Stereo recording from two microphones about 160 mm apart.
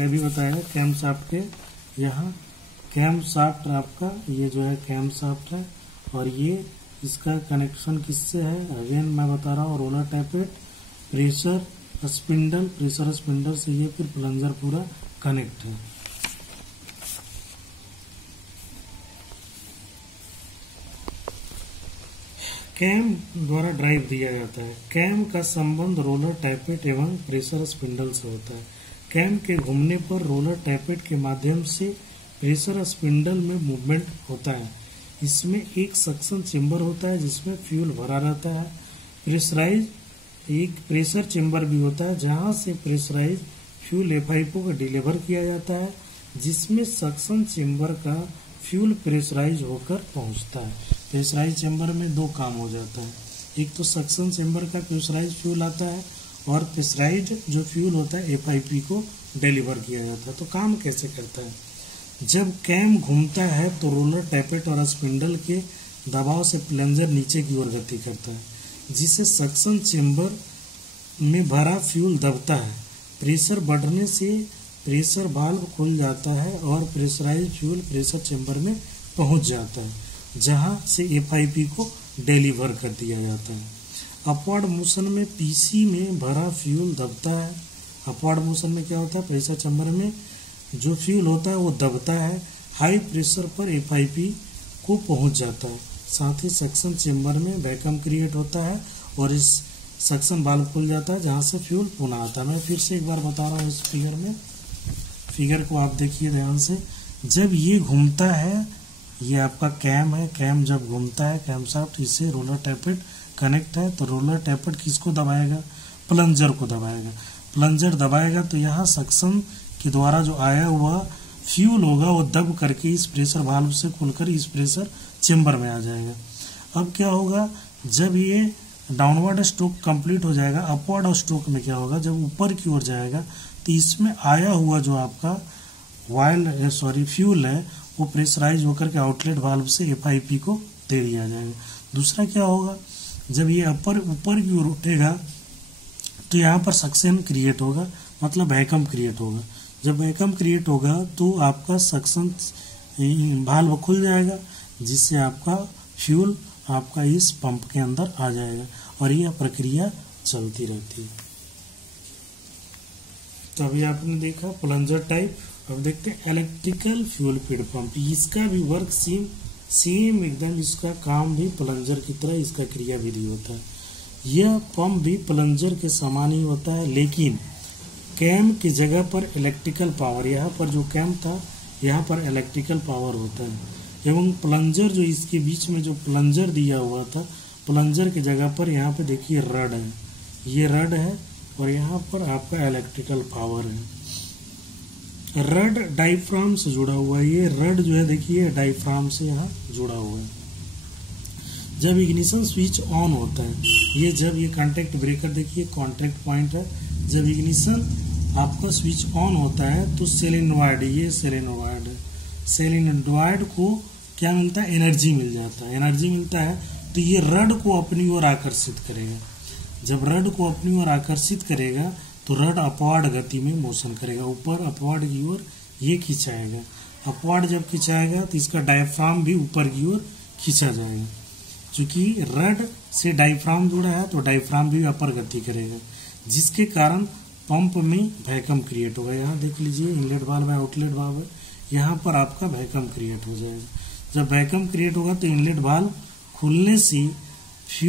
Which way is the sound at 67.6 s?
45° right (ahead or behind).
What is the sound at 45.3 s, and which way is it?
Speech, 40° right (ahead or behind).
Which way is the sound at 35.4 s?
40° right (ahead or behind).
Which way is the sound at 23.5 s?
40° right (ahead or behind).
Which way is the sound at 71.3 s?
40° right (ahead or behind).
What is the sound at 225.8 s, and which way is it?
Speech, 40° right (ahead or behind).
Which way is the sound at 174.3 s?
35° right (ahead or behind).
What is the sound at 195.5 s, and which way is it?
Speech, 45° right (ahead or behind).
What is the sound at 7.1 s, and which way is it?
Speech, 30° right (ahead or behind).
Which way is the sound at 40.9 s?
40° right (ahead or behind).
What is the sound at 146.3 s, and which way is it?
Speech, 25° right (ahead or behind).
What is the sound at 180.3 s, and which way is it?
A man's voice, 45° right (ahead or behind).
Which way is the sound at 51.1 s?
40° right (ahead or behind).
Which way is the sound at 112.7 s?
30° right (ahead or behind).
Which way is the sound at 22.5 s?
40° right (ahead or behind).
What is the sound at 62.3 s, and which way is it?
Speech, 40° right (ahead or behind).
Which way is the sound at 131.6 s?
30° right (ahead or behind).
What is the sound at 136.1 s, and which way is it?
Speech, 30° right (ahead or behind).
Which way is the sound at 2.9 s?
35° right (ahead or behind).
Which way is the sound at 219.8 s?
45° right (ahead or behind).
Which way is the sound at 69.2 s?
45° right (ahead or behind).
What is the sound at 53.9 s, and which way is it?
Speech, 40° right (ahead or behind).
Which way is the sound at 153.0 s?
30° right (ahead or behind).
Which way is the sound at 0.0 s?
35° right (ahead or behind).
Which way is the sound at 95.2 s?
40° right (ahead or behind).